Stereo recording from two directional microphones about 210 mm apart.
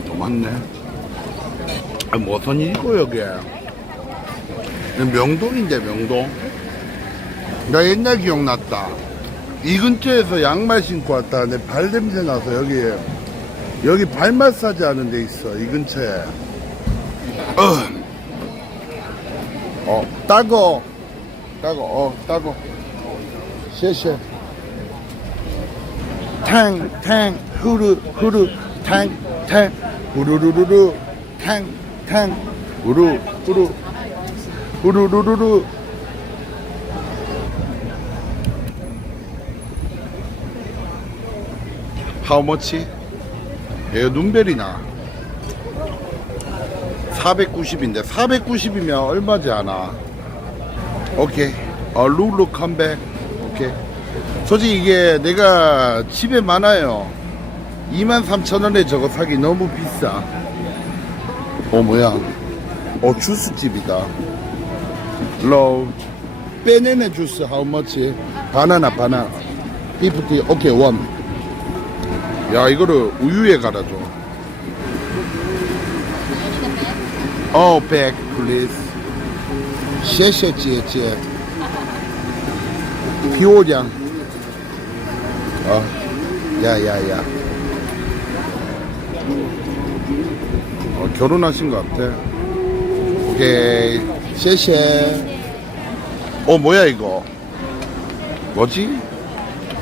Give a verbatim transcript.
더 많네. 아, 무슨 일이고 여기? 명동인데 명동. 나 옛날 기억났다. 이 근처에서 양말 신고 왔다. 내 발 냄새 나서 여기 여기 발 마사지 하는 데 있어. 이 근처에. 어, 어 따고 따고 어 따고. 쉐쉐. 탱 탱 후루 후루 탱 탱 후루루루루 탱 탱 후루 후루 후루루루루. How much? 얘 눈별이나 사백구십인데 사백구십이면 얼마지 않아? 오케이. 어, 룰루 컴백. 오케이. 솔직히 이게 내가 집에 많아요. 이만 삼천 원에 저거 사기 너무 비싸. 어 뭐야? 어 주스집이다. 로우 빼내네 주스. How much? 바나나 바나나 피프티. 오케이 원. 야 이거를 우유에 갈아줘. 어 백 플리즈. 쉐쉐지에지에 피오량. 어 야야야. 어 결혼하신 것 같아. 오케이 쉐쉐. 어 뭐야 이거 뭐지?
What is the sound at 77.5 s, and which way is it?
Speech, centre (ahead or behind).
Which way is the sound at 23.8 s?
25° right (ahead or behind).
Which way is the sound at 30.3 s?
15° right (ahead or behind).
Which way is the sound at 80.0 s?
25° right (ahead or behind).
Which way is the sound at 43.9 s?
5° left (ahead or behind).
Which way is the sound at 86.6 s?
15° right (ahead or behind).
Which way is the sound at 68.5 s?
15° right (ahead or behind).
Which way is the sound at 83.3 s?
20° right (ahead or behind).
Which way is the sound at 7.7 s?
10° right (ahead or behind).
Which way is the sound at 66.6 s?
35° right (ahead or behind).